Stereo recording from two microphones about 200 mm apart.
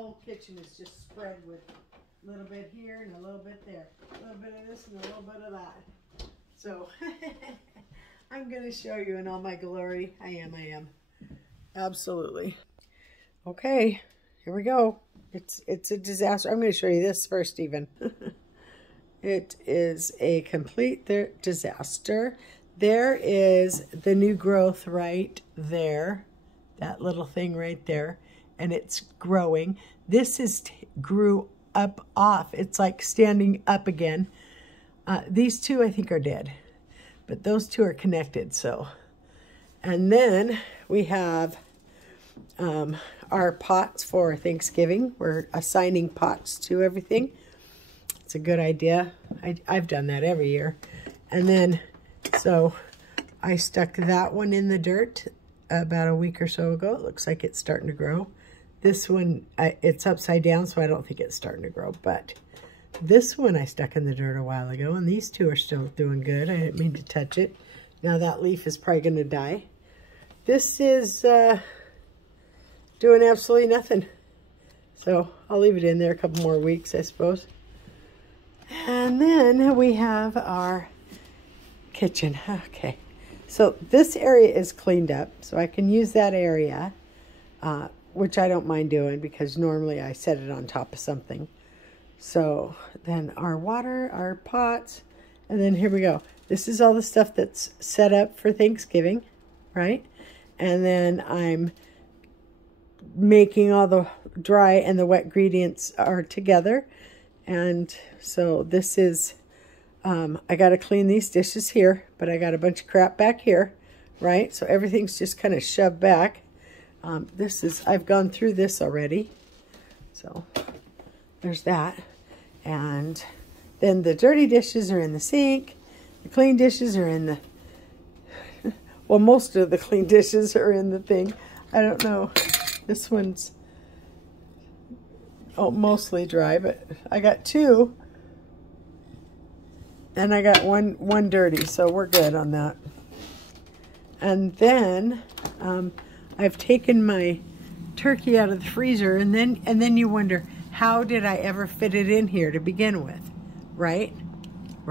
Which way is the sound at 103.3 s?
Centre (ahead or behind).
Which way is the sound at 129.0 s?
15° left (ahead or behind).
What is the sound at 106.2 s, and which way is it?
Speech, centre (ahead or behind).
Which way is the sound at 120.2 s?
5° right (ahead or behind).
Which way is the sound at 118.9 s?
Centre (ahead or behind).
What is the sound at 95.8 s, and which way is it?
Speech, 40° left (ahead or behind).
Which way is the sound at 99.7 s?
35° left (ahead or behind).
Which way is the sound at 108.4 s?
45° left (ahead or behind).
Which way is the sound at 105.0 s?
40° left (ahead or behind).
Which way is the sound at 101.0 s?
30° left (ahead or behind).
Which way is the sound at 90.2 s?
20° left (ahead or behind).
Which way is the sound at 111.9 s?
50° left (ahead or behind).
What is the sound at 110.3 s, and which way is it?
Speech, 40° left (ahead or behind).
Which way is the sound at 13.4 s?
5° left (ahead or behind).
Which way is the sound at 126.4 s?
15° left (ahead or behind).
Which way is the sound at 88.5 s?
15° left (ahead or behind).